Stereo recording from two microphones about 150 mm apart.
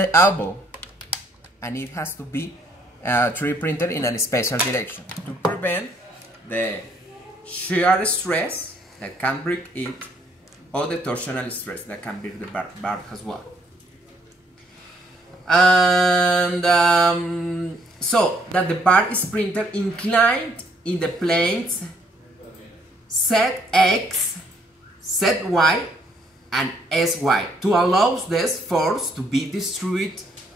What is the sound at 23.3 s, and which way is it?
Speech, centre (ahead or behind).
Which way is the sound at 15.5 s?
5° left (ahead or behind).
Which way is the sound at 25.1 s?
Centre (ahead or behind).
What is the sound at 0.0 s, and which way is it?
Speech, 15° left (ahead or behind).